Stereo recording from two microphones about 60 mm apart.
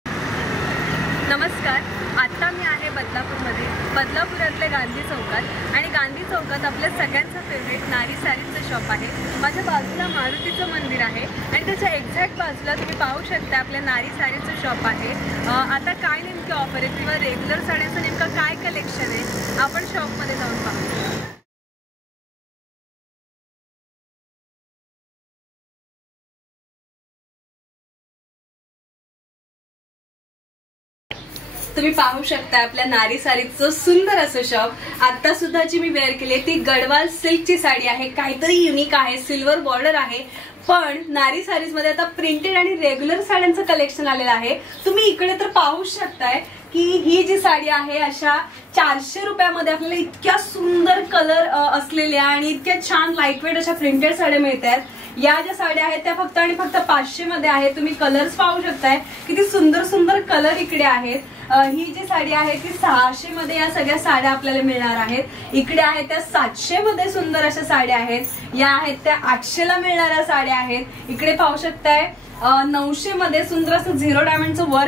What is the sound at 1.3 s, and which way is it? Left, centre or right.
Vehicle, left.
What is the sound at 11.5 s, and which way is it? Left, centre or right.
Speech, left.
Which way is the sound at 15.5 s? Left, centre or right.
Centre.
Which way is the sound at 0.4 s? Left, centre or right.
Centre.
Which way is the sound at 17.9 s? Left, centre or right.
Centre.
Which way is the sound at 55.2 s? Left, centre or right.
Centre.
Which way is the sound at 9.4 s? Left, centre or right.
Centre.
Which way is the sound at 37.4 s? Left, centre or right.
Left.